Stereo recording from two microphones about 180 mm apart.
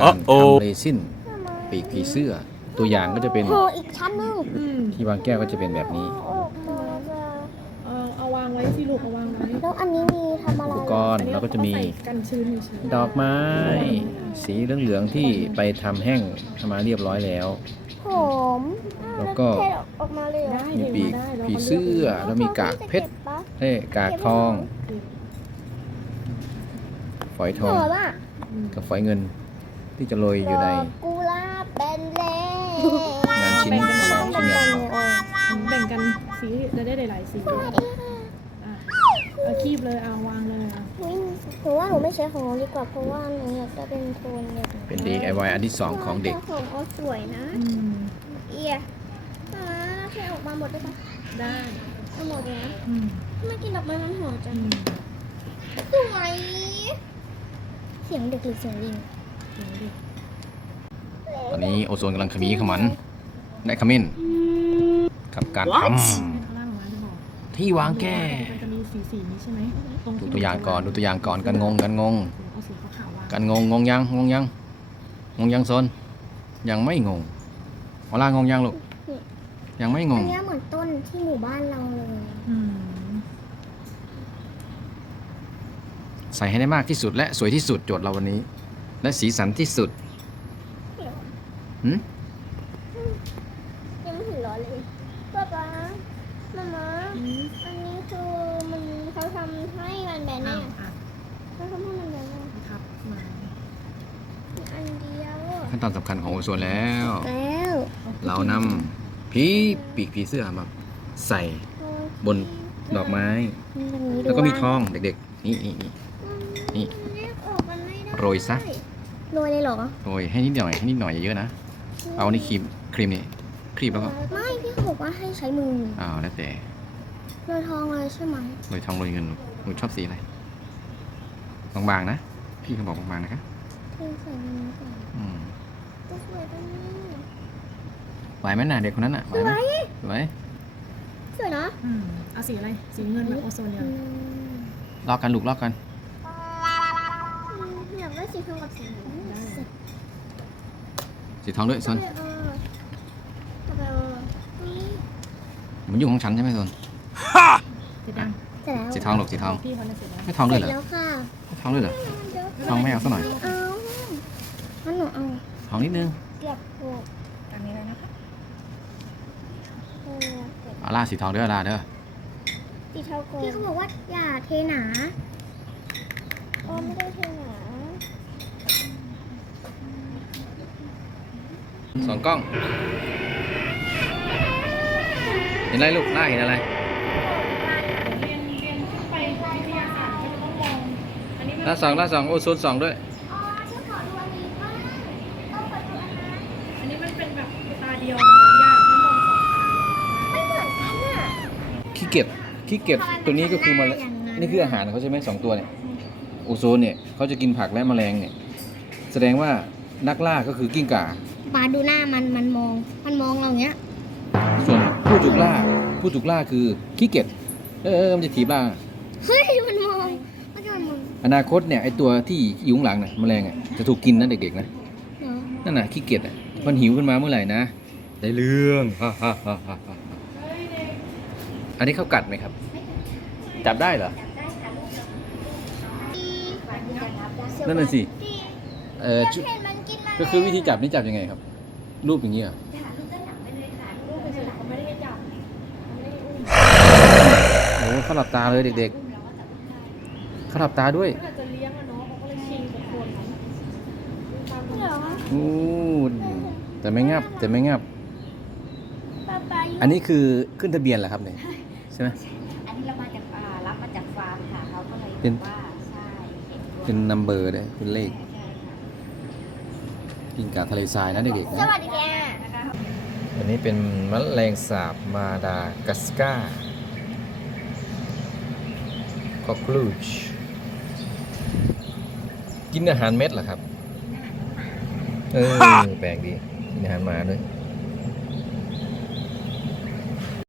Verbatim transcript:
การทำเรซินปีกผีเสื้อตัวอย่างก็จะเป็นอีกชั้นนึงที่วางแก้วก็จะเป็นแบบนี้เอาวางไว้สิลูกเอาวางไว้แล้วอันนี้มีทำอะไรอุปกรณ์เราก็จะมีดอกไม้สีเหลืองๆที่ไปทำแห้งทำมาเรียบร้อยแล้วผมแล้วก็มีปีกผีเสื้อแล้วมีกากเพชรเฮ้กากทองฝอยทองกับฝอยเงินที่จะโรยอยู่ในงานชิ้นของเราชิ้นงานของเราแบ่งกันสีจะได้หลายสีเอาคีบเลยเอาวางเลยหนูว่าหนูไม่ใช้ของดีกว่าเพราะว่าหนูอยากจะเป็นโทนเนี่ยเป็น ดี ไอ วาย อันที่สองของเด็กของเขาสวยนะเอียมาแค่ออกมาหมดได้ปะได้ทั้งหมดเลยนะไม่กินดอกไม้มันหอมจังสวยเสียงเด็กหรือเสียงลิงตอนนี้โอโซนกำลังขมีขมันได้ขมิ้นกับการทำที่วางแก้ดูตัวอย่างก่อนดูตัวอย่างก่อนกันงงกันงงกันงงงงยังงงยังงงยังโซนยังไม่งงออล่างงยังลูกยังไม่งงอันนี้เหมือนต้นที่หมู่บ้านเราเลยใส่ให้ได้มากที่สุดและสวยที่สุดโจทย์เราวันนี้และสีสันที่สุดหืมยังไม่ถึงร้อนเลยป๊าป๊ามาม่าอันนี้คือมันเขาทำให้มันแบนเนี่ยเขาทำให้มันแบนครับมาอันเดียวขั้นตอนสำคัญของโอโซนแล้วแล้วเรานำผีปีกผีเสื้อมาใส่บนดอกไม้แล้วก็มีทองเด็กๆนี่นี่นี่นี่โรยซะโรยเลยเหรอโรยให้นิดหน่อยให้นิดหน่อยเยอะนะเอานี่ครีมครีมนี่ครีมแล้วก็ไม่พี่เขาบอกว่าให้ใช้มืออ้าวแล้วแต่โรยทองเลยใช่ไหมโรยทองโรยเงินหนูชอบสีอะไรบางๆนะพี่เขาบอกบางๆนะครับเทใส่มือก่อนอืมจะสวยตรงนี้ไหวไหมน่ะเด็กคนนั้นน่ะไหวไหมไหวสวยเนาะอืมเอาสีอะไรสีเงินแบบโอโซนเนี่ยลอกกันลูกลอกกันอยากได้สีทองกับสีสีทองด้วยโซนมันอยู่ของฉันใช่ไหมโซนสีทองลูกสีทองไม่ทองด้วยเหรอไม่ทองด้วยเหรอทองไม่เอาสักหน่อยเอาหนูเอาทองนิดนึงเก็บโอ้ตามนี้เลยนะคะเอาล่าสีทองเด้อล่าเด้อสีเทาโกพี่เขาบอกว่าอย่าเทหนาอ๋อไม่ได้เทหนาสองกล้องเห็นอะไรลูกหน้าเห็นอะไรหน้าสองหน้าสองโอโซนสองด้วยอันนี้มันเป็นแบบตาเดียวยากน้ำมนต์สองตาไม่เหมือนกันอ่ะขี้เกียจขี้เกียจตัวนี้ก็คือมานี่คืออาหารเขาใช่ไหมสองตัวเนี่ยโอโซนเนี่ยเขาจะกินผักและแมลงเนี่ยแสดงว่านักล่าก็คือกิ้งก่าปลาดูหน้ามันมันมองมันมองเราเงี้ยส่วนผู้ถูกล่าผู้ถูกล่าคือขี้เกียจเออมันจะถีบล่าเฮ้ยมันมองมันจะมองอนาคตเนี่ยไอตัวที่อยู่ข้างหลังเนี่ยแมลงอ่ะจะถูกกินนะเด็กๆนะนั่นน่ะขี้เกียจอ่ะมันหิวขึ้นมาเมื่อไหร่นะได้เรื่องฮ่าฮ่าฮ่าฮ่าอันนี้เขากัดไหมครับจับได้เหรอนั่นน่ะสิเออก็คือวิธีจับนี่จับยังไงครับรูปอย่างนี้อ่ะโอ้เขาหลับตาเลยเด็กๆเขาหลับตาด้วยโอ้แต่ไม่งับแต่ไม่งับอันนี้คือขึ้นทะเบียนเหรอครับเนี่ยใช่ไหมอันนี้เรามาจากรับมาจากฟาร์มค่ะเขาก็เลยเป็นว่าใช่เป็นนัมเบอร์เลยเป็นเลขกิ้งก่าทะเลทรายนะเด็กๆนะสวัสดีค่ะอันนี้เป็นแมลงสาบมาดากัสการ์คอกลูชกินอาหารเม็ดเหรอครับเออแปลกดีกินอาหารหมาด้วย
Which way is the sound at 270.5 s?
25° right (ahead or behind).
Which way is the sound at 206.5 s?
5° right (ahead or behind).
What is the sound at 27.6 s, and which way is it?
A child's voice, 25° right (ahead or behind).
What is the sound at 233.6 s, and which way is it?
Speech, 10° left (ahead or behind).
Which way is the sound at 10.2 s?
5° left (ahead or behind).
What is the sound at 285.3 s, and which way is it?
Speech, centre (ahead or behind).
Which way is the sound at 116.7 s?
Centre (ahead or behind).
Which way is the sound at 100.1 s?
35° right (ahead or behind).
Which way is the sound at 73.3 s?
Centre (ahead or behind).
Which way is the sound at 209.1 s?
5° right (ahead or behind).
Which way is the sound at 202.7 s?
10° right (ahead or behind).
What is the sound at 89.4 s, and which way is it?
Speech, centre (ahead or behind).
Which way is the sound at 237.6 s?
10° right (ahead or behind).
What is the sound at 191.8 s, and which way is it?
A man's voice, centre (ahead or behind).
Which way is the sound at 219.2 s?
50° left (ahead or behind).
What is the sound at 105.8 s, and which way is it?
Speech, centre (ahead or behind).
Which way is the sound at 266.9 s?
20° right (ahead or behind).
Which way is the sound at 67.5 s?
5° left (ahead or behind).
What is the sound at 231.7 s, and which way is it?
Speech, centre (ahead or behind).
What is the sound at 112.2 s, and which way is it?
Speech, centre (ahead or behind).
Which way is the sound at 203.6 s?
60° left (ahead or behind).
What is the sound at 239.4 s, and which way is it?
Children playing, 45° left (ahead or behind).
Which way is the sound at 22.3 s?
5° right (ahead or behind).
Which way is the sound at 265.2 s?
25° right (ahead or behind).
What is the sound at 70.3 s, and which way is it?
Speech, 5° left (ahead or behind).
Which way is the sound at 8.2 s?
60° right (ahead or behind).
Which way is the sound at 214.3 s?
Centre (ahead or behind).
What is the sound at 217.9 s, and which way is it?
Speech, 5° right (ahead or behind).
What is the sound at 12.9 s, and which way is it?
Speech, 10° right (ahead or behind).